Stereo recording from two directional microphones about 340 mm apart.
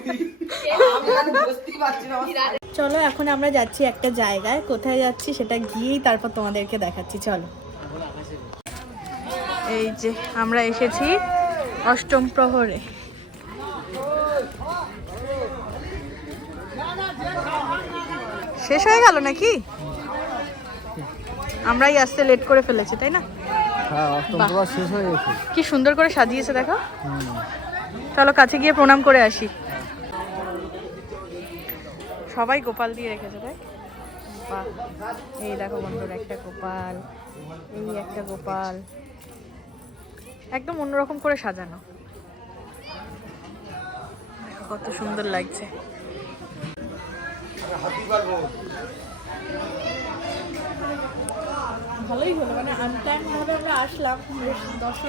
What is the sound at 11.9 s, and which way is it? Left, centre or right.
Speech, centre.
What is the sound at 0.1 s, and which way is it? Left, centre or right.
Chuckle, centre.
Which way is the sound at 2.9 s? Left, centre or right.
Centre.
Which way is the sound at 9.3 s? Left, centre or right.
Centre.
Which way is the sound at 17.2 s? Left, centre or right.
Centre.